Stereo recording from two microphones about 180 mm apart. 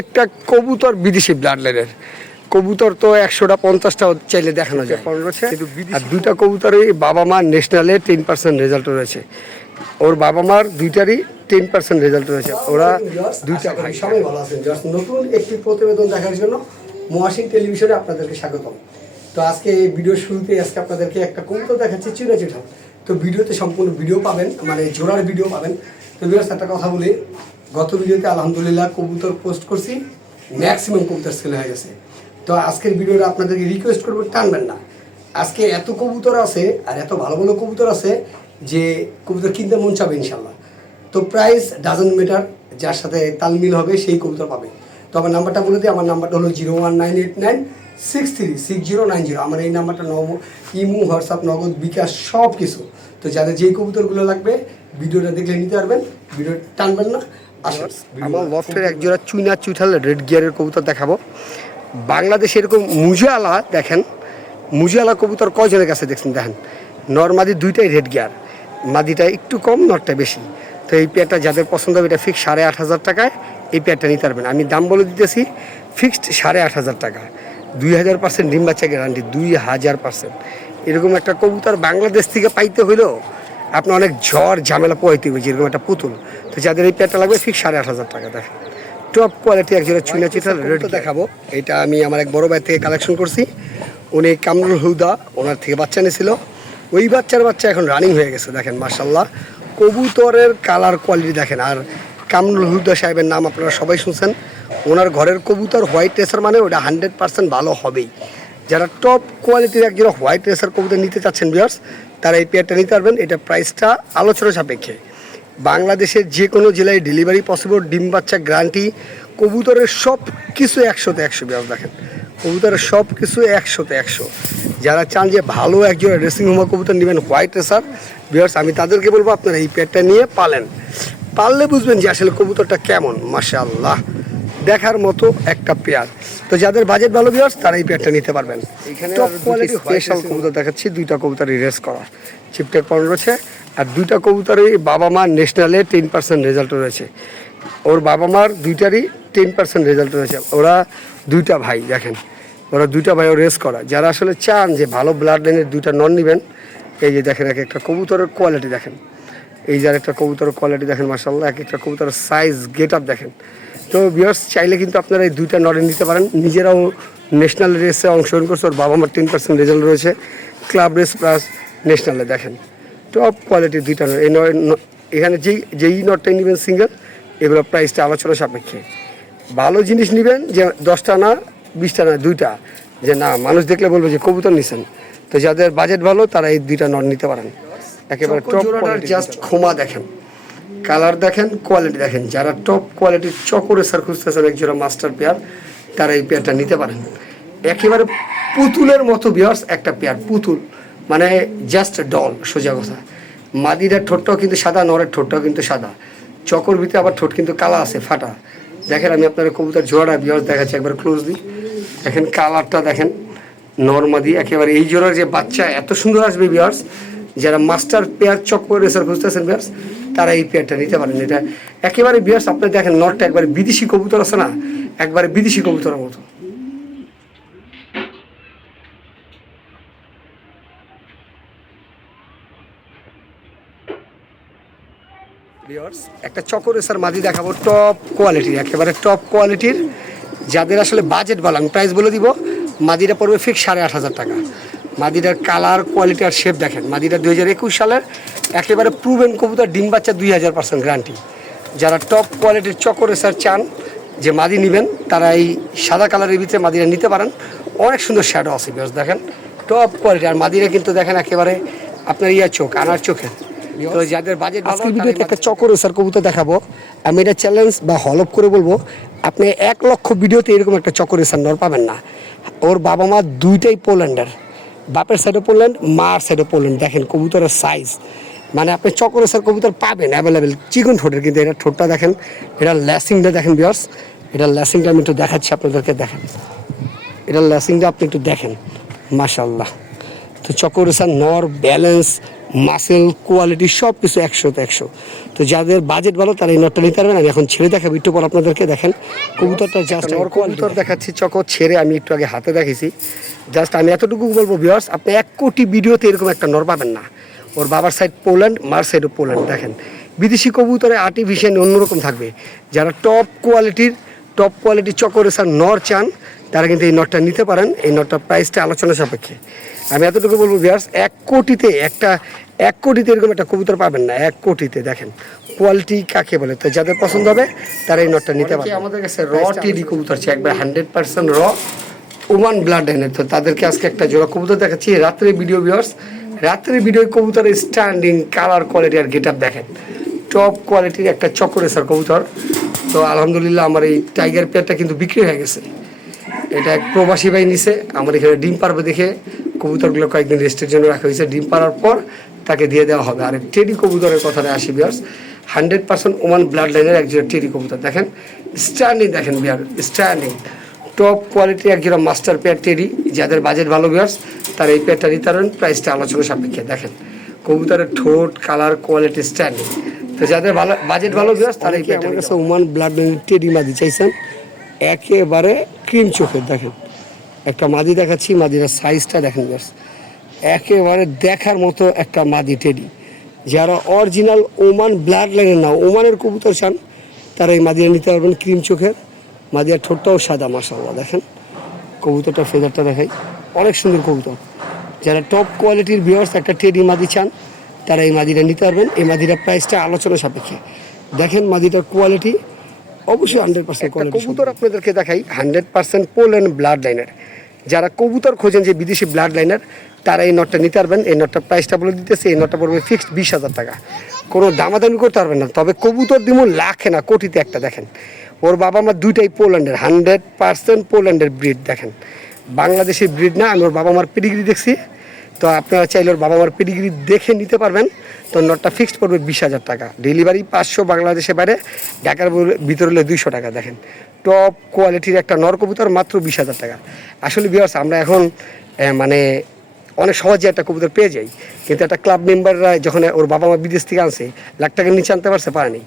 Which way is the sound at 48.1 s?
5° left (ahead or behind).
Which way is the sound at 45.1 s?
Centre (ahead or behind).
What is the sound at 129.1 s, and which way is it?
Speech, 10° right (ahead or behind).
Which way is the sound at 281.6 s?
15° left (ahead or behind).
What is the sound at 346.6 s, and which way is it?
Speech, 5° right (ahead or behind).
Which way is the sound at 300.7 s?
Centre (ahead or behind).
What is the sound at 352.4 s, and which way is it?
Speech, centre (ahead or behind).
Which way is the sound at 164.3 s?
10° left (ahead or behind).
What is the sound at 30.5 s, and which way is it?
Speech, centre (ahead or behind).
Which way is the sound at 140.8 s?
5° left (ahead or behind).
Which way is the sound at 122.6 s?
Centre (ahead or behind).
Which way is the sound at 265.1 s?
30° left (ahead or behind).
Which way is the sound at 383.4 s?
40° left (ahead or behind).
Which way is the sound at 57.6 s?
5° right (ahead or behind).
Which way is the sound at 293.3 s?
35° left (ahead or behind).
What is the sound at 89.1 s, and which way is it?
Speech, centre (ahead or behind).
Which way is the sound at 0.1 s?
Centre (ahead or behind).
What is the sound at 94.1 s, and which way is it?
Speech, centre (ahead or behind).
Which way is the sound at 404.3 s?
Centre (ahead or behind).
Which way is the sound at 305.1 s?
Centre (ahead or behind).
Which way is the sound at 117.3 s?
Centre (ahead or behind).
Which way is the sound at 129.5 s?
5° left (ahead or behind).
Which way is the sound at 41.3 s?
Centre (ahead or behind).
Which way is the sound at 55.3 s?
5° left (ahead or behind).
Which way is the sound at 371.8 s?
45° left (ahead or behind).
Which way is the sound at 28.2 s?
Centre (ahead or behind).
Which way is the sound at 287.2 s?
20° left (ahead or behind).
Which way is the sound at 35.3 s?
Centre (ahead or behind).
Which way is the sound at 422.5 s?
Centre (ahead or behind).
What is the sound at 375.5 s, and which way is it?
A man's voice, 35° left (ahead or behind).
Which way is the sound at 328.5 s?
Centre (ahead or behind).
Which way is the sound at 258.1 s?
Centre (ahead or behind).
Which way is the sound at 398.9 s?
45° left (ahead or behind).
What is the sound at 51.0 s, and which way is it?
Speech, centre (ahead or behind).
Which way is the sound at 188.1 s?
Centre (ahead or behind).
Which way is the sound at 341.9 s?
10° right (ahead or behind).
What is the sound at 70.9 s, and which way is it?
A man's voice, 5° left (ahead or behind).